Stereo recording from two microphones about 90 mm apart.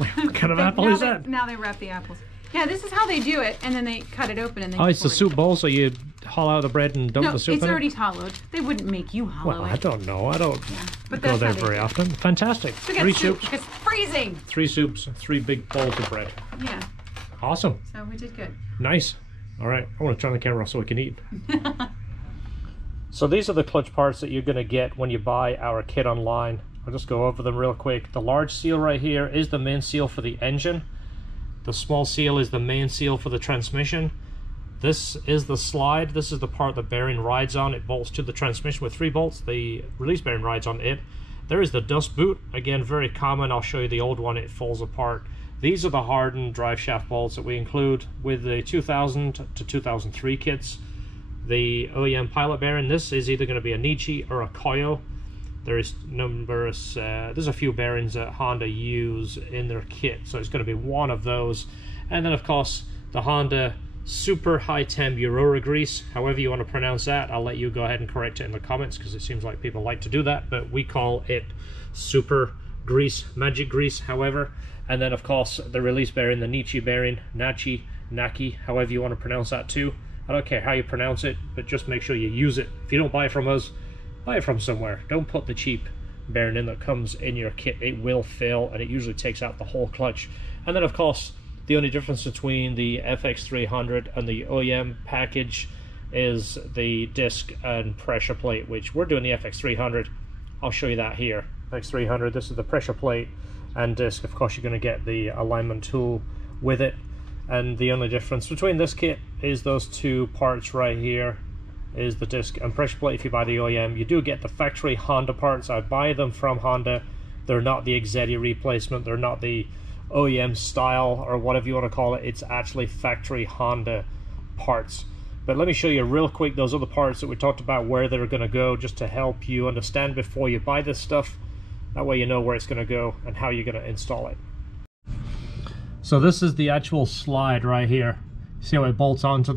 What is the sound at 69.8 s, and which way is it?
A man's voice, 20° left (ahead or behind).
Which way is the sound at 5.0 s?
25° left (ahead or behind).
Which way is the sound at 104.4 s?
15° left (ahead or behind).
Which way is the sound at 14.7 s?
20° left (ahead or behind).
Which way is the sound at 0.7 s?
20° left (ahead or behind).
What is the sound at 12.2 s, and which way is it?
Speech, 30° left (ahead or behind).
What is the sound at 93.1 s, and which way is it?
Speech, 25° left (ahead or behind).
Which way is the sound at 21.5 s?
5° left (ahead or behind).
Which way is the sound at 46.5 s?
20° left (ahead or behind).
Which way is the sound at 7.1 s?
10° left (ahead or behind).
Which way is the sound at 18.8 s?
30° left (ahead or behind).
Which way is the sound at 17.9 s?
5° left (ahead or behind).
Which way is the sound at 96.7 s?
25° left (ahead or behind).